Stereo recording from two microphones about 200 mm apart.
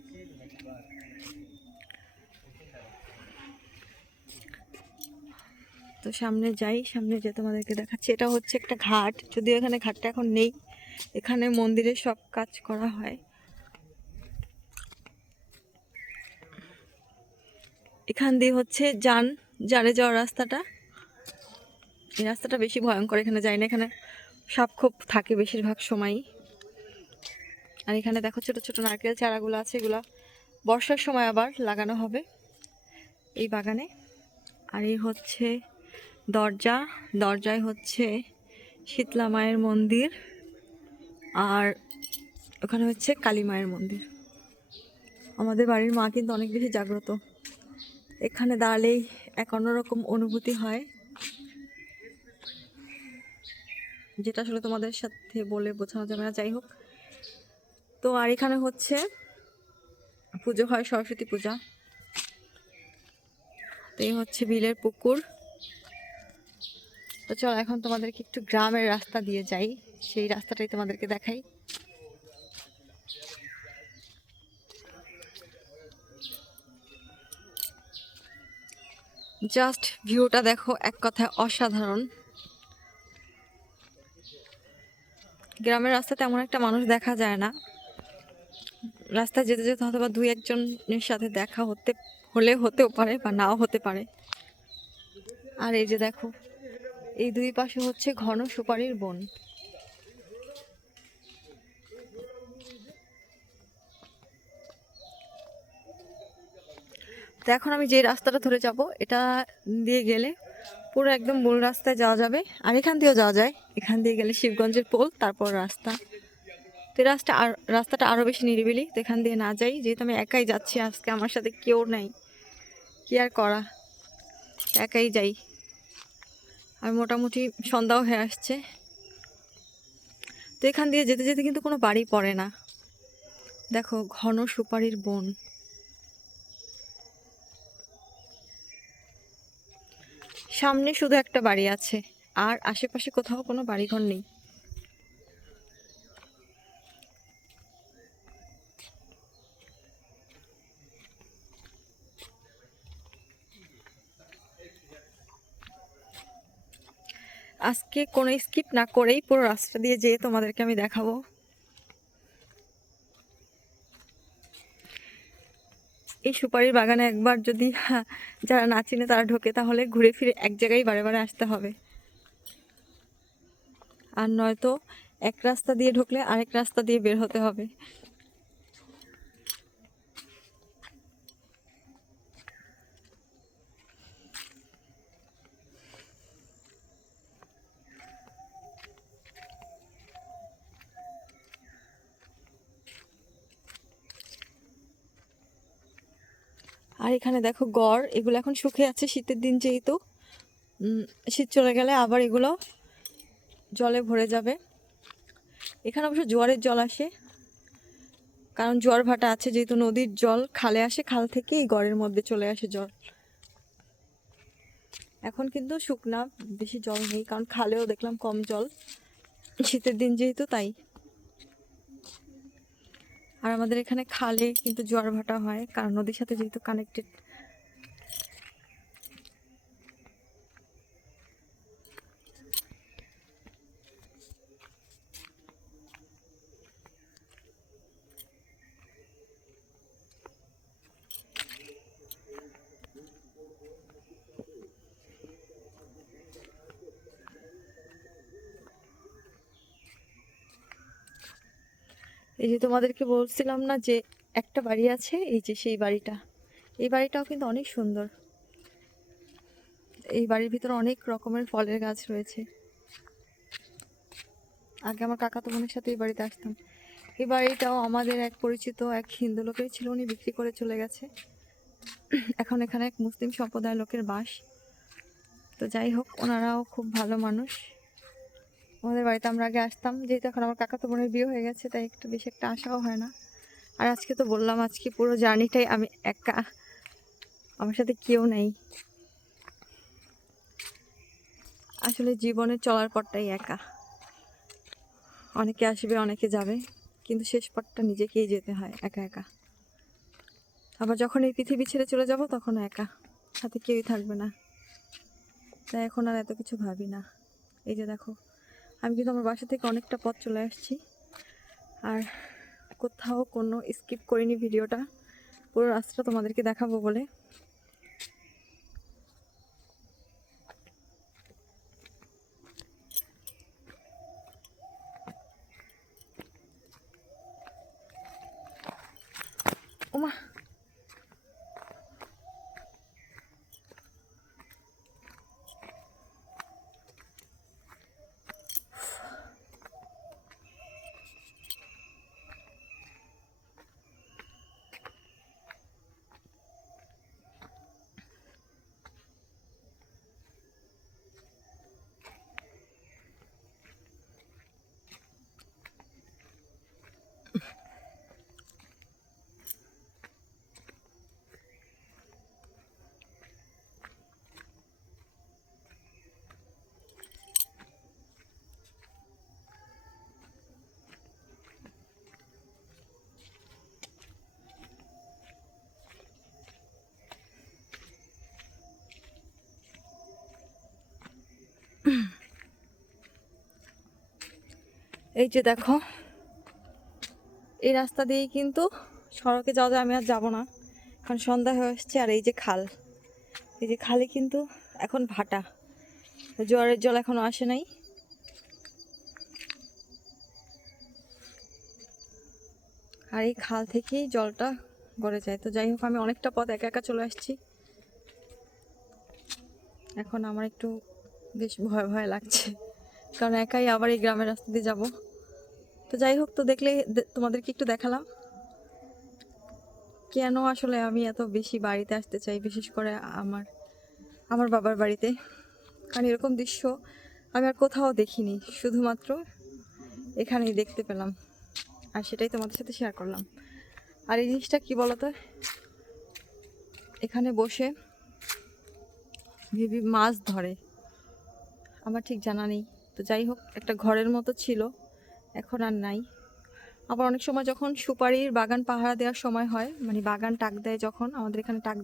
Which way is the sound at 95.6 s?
5° left (ahead or behind).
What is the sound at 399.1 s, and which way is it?
Bird, centre (ahead or behind).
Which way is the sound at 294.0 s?
5° right (ahead or behind).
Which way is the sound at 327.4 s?
5° right (ahead or behind).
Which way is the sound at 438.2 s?
15° right (ahead or behind).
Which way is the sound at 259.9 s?
Centre (ahead or behind).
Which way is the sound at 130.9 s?
5° left (ahead or behind).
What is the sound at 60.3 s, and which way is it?
Speech, 10° left (ahead or behind).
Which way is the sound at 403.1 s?
Centre (ahead or behind).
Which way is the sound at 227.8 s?
Centre (ahead or behind).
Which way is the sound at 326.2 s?
10° right (ahead or behind).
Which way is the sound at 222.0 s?
5° right (ahead or behind).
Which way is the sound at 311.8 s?
5° left (ahead or behind).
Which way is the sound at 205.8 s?
5° left (ahead or behind).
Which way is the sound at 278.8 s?
10° left (ahead or behind).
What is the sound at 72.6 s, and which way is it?
Bird, 5° right (ahead or behind).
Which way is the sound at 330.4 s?
10° right (ahead or behind).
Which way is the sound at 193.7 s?
10° right (ahead or behind).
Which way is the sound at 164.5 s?
5° left (ahead or behind).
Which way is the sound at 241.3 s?
5° left (ahead or behind).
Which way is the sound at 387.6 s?
5° left (ahead or behind).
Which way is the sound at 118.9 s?
Centre (ahead or behind).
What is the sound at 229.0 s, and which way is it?
Keys jangling, 5° right (ahead or behind).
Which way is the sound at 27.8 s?
5° left (ahead or behind).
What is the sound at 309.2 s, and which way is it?
Speech, 10° left (ahead or behind).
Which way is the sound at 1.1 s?
10° right (ahead or behind).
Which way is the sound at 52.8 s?
15° left (ahead or behind).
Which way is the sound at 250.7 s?
5° right (ahead or behind).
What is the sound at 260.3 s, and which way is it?
Speech, centre (ahead or behind).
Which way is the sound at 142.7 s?
5° left (ahead or behind).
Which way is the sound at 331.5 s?
10° right (ahead or behind).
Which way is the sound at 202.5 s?
10° right (ahead or behind).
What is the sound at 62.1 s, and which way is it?
Music, 5° right (ahead or behind).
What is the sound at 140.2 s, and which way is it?
Speech, centre (ahead or behind).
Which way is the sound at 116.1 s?
55° left (ahead or behind).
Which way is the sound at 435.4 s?
15° right (ahead or behind).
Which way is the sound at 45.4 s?
10° left (ahead or behind).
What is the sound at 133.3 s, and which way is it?
Cricket, 5° left (ahead or behind).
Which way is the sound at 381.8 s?
Centre (ahead or behind).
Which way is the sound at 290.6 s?
5° right (ahead or behind).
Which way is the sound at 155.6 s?
5° right (ahead or behind).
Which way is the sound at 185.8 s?
Centre (ahead or behind).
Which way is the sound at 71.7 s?
Centre (ahead or behind).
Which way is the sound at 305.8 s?
5° left (ahead or behind).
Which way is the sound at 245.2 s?
5° left (ahead or behind).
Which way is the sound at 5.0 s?
50° left (ahead or behind).